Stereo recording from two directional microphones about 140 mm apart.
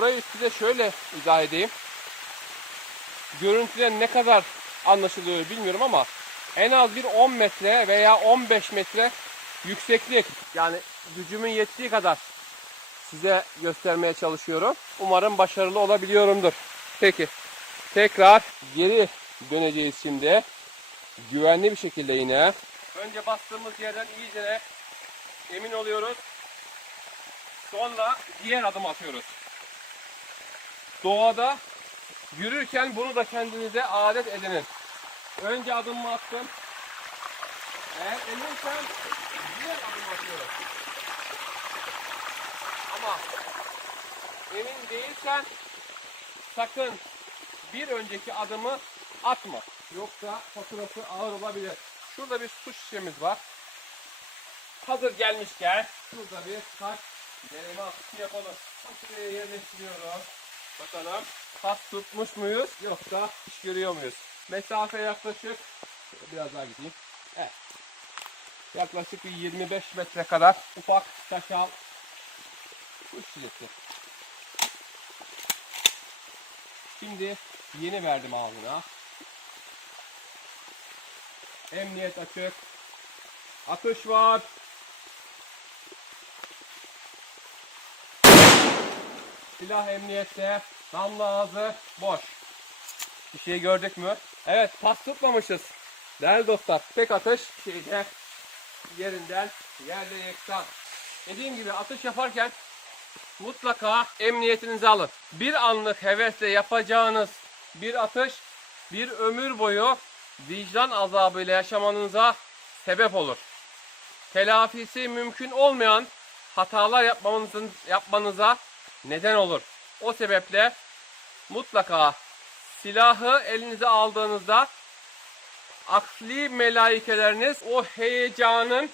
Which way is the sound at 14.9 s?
10° right (ahead or behind).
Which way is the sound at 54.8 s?
10° left (ahead or behind).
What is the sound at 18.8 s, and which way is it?
Speech, 25° right (ahead or behind).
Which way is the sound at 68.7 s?
60° right (ahead or behind).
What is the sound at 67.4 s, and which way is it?
Speech, 65° right (ahead or behind).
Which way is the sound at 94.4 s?
55° left (ahead or behind).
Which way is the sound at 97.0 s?
30° left (ahead or behind).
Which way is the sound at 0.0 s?
35° right (ahead or behind).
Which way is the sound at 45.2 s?
20° left (ahead or behind).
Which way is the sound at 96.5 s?
40° left (ahead or behind).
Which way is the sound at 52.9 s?
10° left (ahead or behind).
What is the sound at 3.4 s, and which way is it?
Speech, 60° right (ahead or behind).